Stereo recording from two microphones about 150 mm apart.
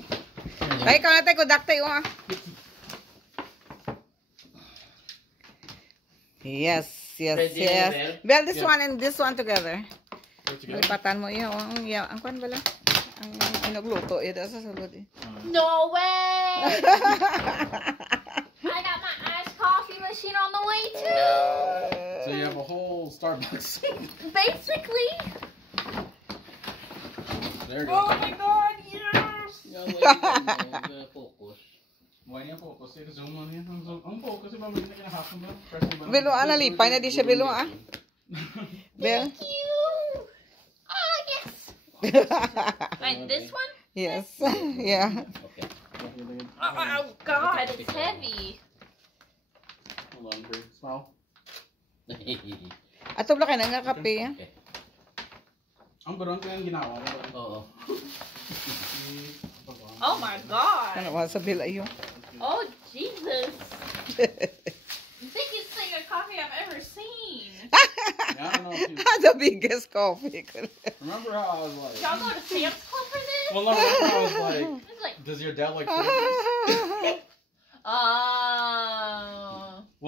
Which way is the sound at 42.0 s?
Centre (ahead or behind).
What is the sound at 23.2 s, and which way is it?
Speech, 90° left.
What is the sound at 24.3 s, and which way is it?
A child's voice, 10° right (ahead or behind).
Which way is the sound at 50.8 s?
50° left (ahead or behind).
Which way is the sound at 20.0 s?
15° right (ahead or behind).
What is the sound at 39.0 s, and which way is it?
Speech, 5° right (ahead or behind).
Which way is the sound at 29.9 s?
Centre (ahead or behind).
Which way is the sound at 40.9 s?
5° right (ahead or behind).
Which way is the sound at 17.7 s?
Centre (ahead or behind).